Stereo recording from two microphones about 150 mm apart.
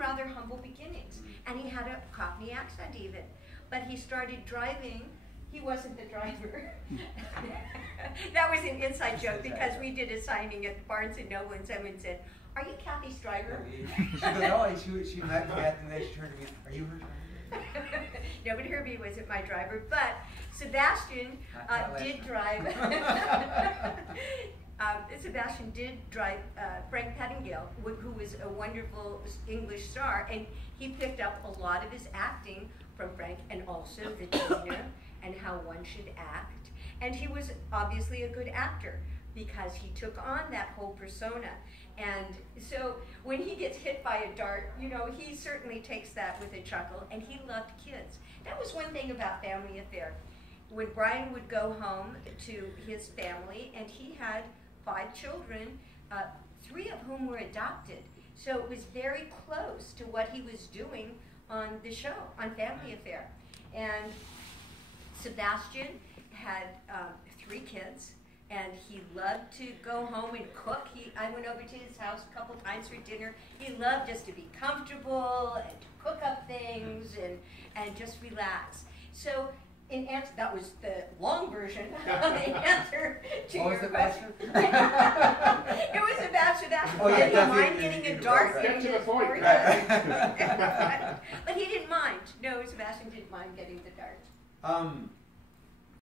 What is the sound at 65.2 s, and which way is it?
A woman's voice, 5° left (ahead or behind).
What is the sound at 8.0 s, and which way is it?
A woman's voice, 5° left (ahead or behind).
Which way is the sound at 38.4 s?
5° left (ahead or behind).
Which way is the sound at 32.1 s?
5° left (ahead or behind).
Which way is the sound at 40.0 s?
5° left (ahead or behind).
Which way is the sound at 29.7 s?
5° left (ahead or behind).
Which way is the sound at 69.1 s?
5° left (ahead or behind).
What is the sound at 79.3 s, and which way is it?
Speech, 5° left (ahead or behind).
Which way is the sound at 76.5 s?
5° left (ahead or behind).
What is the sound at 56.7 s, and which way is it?
A woman's voice, 5° left (ahead or behind).